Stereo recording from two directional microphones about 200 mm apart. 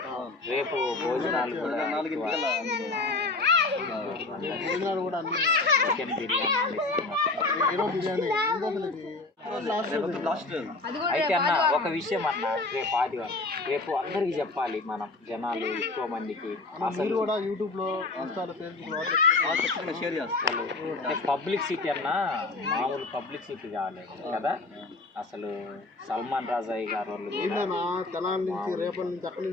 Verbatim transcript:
రేపు భోజనాలు కూడా భోజనాలు కూడా అన్ని చికెన్ బిర్యానీ అయితే అన్న ఒక విషయం అన్న, రేపు ఆదివారం రేపు అందరికి చెప్పాలి మనం, జనాలు ఎక్కువ మందికి అసలు కూడా యూట్యూబ్ లో షేర్ చేస్తారు. పబ్లిక్ సిటీ అన్న, మామూలు పబ్లిక్ సిటీ కాలేదు కదా. అసలు సల్మాన్ రాజాయి గారు వాళ్ళు తెనాలి నుంచి రేపటి నుంచి అక్కడి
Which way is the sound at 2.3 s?
60° right (ahead or behind).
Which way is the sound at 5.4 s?
55° right (ahead or behind).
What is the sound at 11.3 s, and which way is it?
Speech, 5° right (ahead or behind).